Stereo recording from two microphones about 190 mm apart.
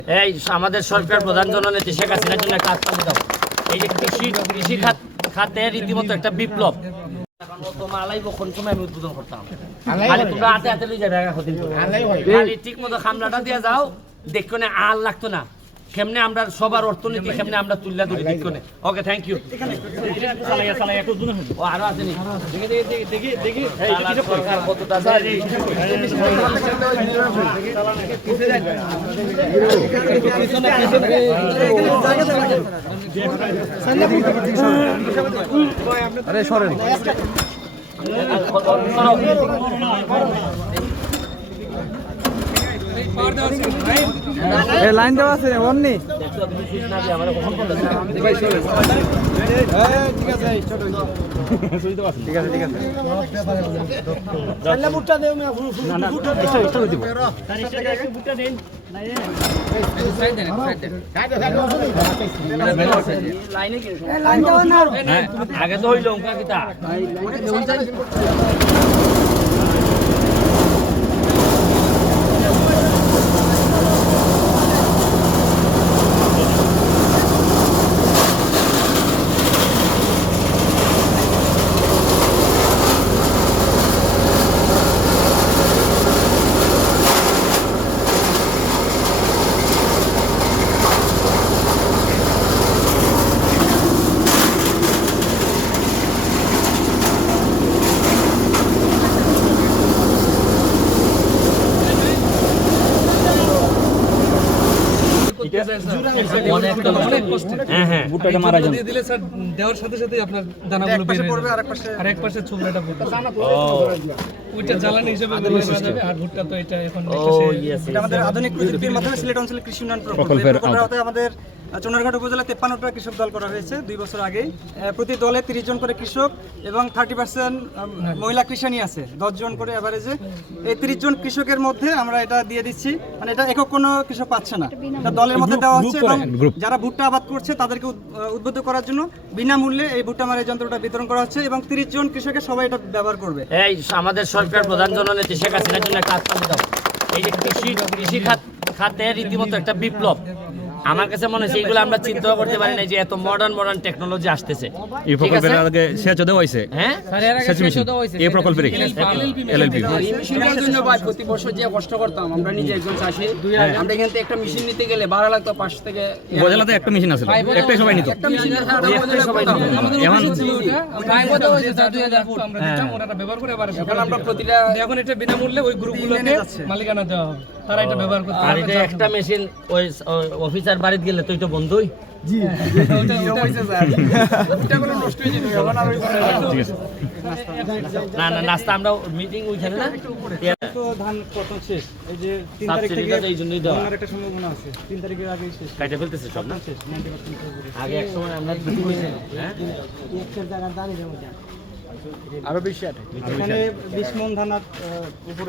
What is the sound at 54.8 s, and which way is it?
A man's voice, 30° right (ahead or behind).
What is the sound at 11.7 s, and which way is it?
Speech, 45° left (ahead or behind).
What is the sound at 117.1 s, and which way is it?
Speech, 5° left (ahead or behind).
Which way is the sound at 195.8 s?
5° right (ahead or behind).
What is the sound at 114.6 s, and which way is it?
Speech, 35° right (ahead or behind).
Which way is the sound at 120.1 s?
60° left (ahead or behind).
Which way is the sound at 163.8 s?
15° right (ahead or behind).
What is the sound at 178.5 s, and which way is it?
A man's voice, 15° left (ahead or behind).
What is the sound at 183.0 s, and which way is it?
Speech, 15° right (ahead or behind).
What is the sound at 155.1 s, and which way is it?
A man's voice, 75° left (ahead or behind).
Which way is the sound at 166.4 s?
60° left (ahead or behind).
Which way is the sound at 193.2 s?
25° left (ahead or behind).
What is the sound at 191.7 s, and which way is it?
Speech, 35° left (ahead or behind).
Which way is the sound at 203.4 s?
45° left (ahead or behind).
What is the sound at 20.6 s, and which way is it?
A man's voice, 50° right (ahead or behind).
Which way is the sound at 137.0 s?
15° right (ahead or behind).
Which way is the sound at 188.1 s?
5° right (ahead or behind).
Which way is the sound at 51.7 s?
35° left (ahead or behind).